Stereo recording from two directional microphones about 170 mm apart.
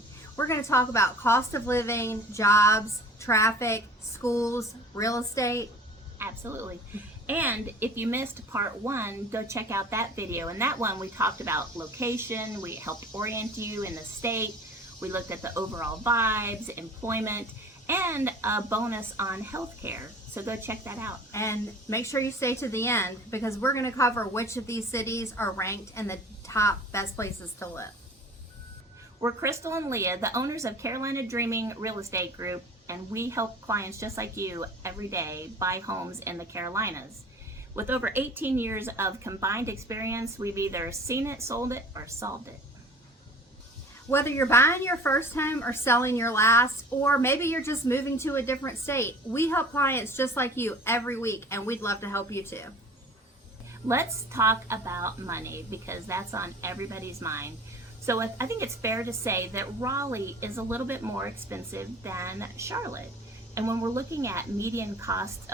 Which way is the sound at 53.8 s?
15° right (ahead or behind).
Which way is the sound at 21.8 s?
15° left (ahead or behind).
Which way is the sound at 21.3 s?
15° left (ahead or behind).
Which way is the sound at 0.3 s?
15° left (ahead or behind).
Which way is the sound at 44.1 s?
15° left (ahead or behind).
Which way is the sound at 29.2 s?
15° right (ahead or behind).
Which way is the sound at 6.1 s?
15° right (ahead or behind).